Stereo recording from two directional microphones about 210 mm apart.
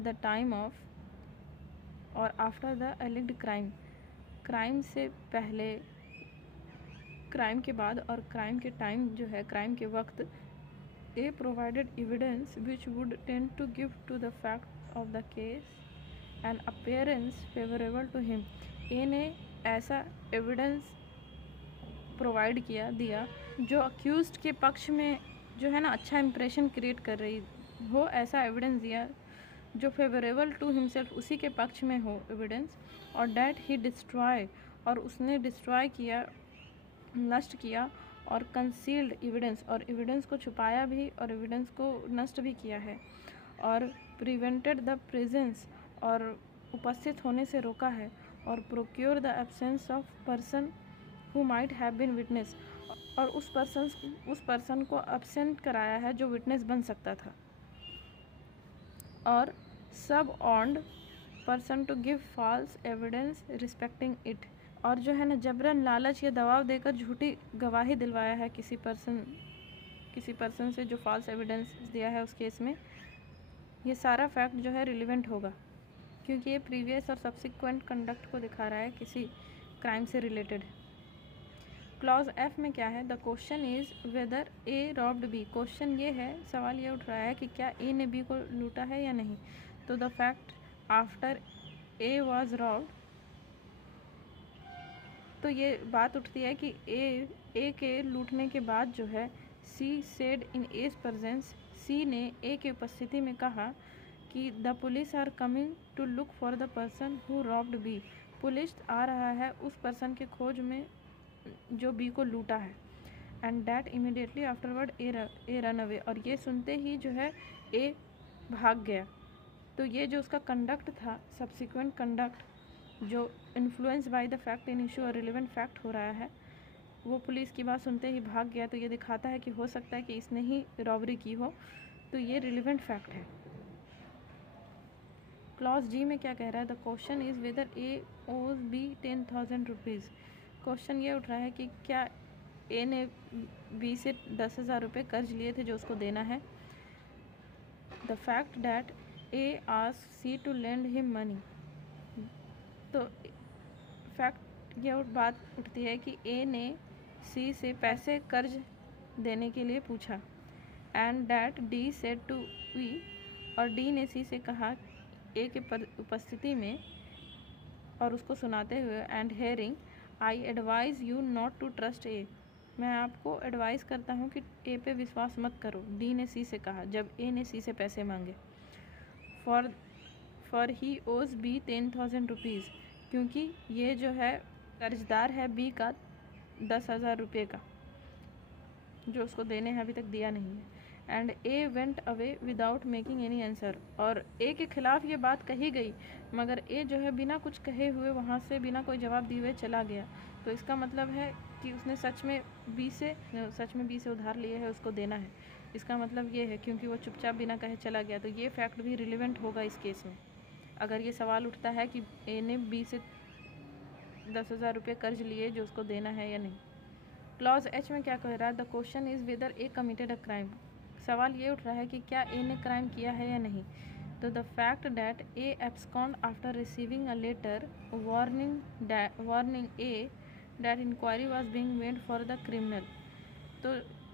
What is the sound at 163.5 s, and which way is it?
A woman's voice, 45° left (ahead or behind).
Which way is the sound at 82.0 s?
45° left (ahead or behind).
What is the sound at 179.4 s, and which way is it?
Speech, 45° left (ahead or behind).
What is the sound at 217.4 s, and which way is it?
A woman's voice, 45° left (ahead or behind).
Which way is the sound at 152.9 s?
45° left (ahead or behind).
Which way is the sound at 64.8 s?
60° left (ahead or behind).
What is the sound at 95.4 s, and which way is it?
Speech, 45° left (ahead or behind).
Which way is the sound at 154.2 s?
45° left (ahead or behind).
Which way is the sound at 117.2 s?
45° left (ahead or behind).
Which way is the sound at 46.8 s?
45° left (ahead or behind).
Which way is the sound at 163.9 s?
45° left (ahead or behind).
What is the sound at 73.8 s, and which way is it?
A woman's voice, 45° left (ahead or behind).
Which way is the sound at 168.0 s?
40° left (ahead or behind).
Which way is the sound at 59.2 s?
45° left (ahead or behind).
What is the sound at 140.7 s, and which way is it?
A woman's voice, 45° left (ahead or behind).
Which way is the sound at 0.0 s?
45° left (ahead or behind).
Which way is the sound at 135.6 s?
45° left (ahead or behind).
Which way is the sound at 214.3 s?
45° left (ahead or behind).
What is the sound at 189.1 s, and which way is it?
Speech, 45° left (ahead or behind).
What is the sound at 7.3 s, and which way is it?
A woman's voice, 45° left (ahead or behind).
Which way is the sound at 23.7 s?
45° left (ahead or behind).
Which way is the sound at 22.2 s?
45° left (ahead or behind).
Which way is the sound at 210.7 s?
45° left (ahead or behind).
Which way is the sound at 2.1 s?
45° left (ahead or behind).